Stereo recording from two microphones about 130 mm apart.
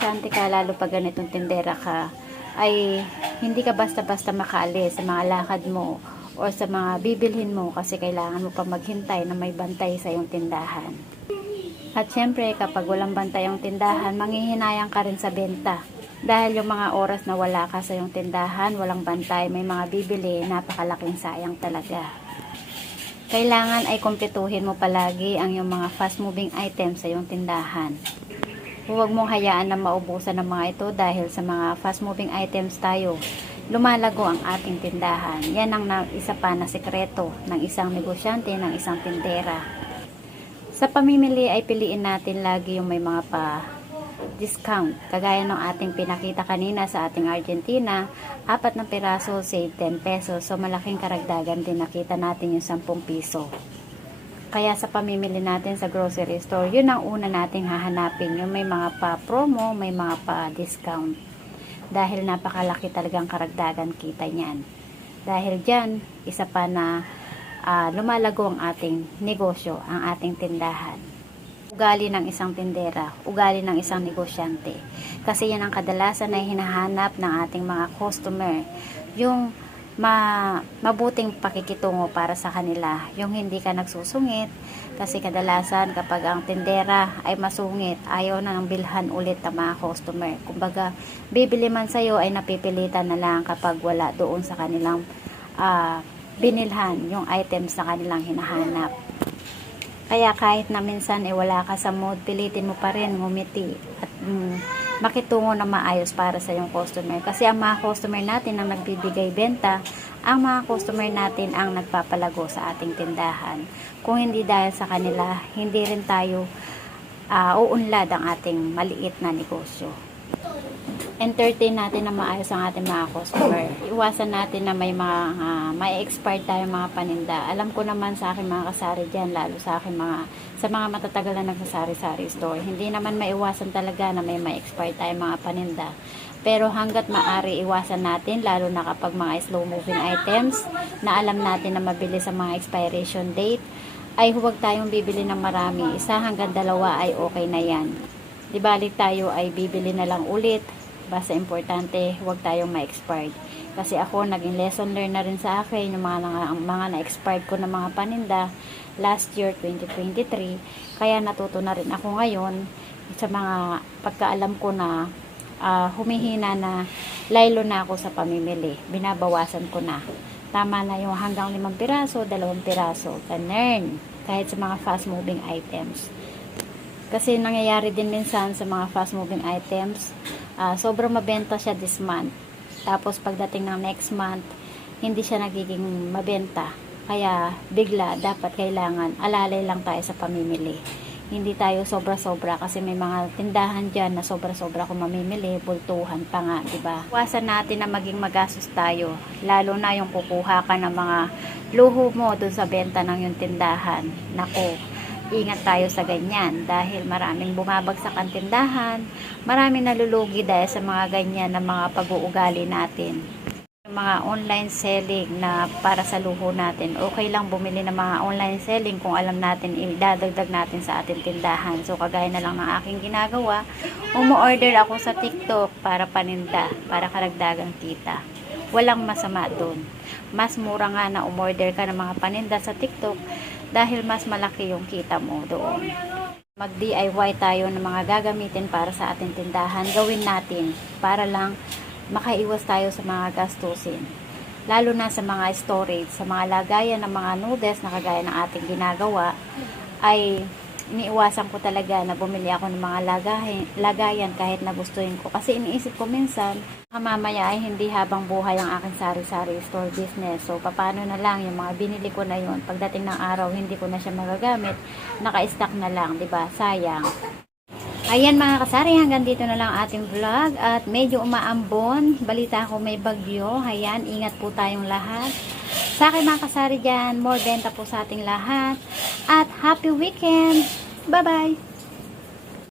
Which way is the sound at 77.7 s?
Centre (ahead or behind).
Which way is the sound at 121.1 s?
15° left (ahead or behind).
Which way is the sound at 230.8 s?
10° left (ahead or behind).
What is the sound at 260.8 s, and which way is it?
Speech, 5° left (ahead or behind).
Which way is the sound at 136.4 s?
10° left (ahead or behind).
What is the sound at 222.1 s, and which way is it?
A woman's voice, 15° left (ahead or behind).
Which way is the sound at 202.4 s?
15° left (ahead or behind).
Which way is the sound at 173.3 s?
10° left (ahead or behind).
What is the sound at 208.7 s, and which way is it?
A woman's voice, 10° left (ahead or behind).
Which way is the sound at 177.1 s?
10° left (ahead or behind).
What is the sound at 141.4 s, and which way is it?
A woman's voice, 10° left (ahead or behind).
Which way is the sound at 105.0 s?
20° left (ahead or behind).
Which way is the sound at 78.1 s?
15° left (ahead or behind).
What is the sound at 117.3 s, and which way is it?
A woman's voice, 15° left (ahead or behind).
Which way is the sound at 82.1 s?
15° left (ahead or behind).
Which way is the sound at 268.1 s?
10° left (ahead or behind).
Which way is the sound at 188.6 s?
5° left (ahead or behind).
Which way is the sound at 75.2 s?
15° left (ahead or behind).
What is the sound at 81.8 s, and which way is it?
Speech, 5° right (ahead or behind).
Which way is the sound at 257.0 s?
5° left (ahead or behind).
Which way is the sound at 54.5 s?
20° left (ahead or behind).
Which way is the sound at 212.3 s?
10° left (ahead or behind).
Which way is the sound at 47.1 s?
15° left (ahead or behind).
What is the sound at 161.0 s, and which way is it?
A woman's voice, 5° left (ahead or behind).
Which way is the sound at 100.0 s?
15° left (ahead or behind).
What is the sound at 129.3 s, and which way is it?
A woman's voice, 5° left (ahead or behind).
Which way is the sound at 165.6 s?
5° left (ahead or behind).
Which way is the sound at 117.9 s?
15° left (ahead or behind).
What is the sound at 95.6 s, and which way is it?
A woman's voice, 20° left (ahead or behind).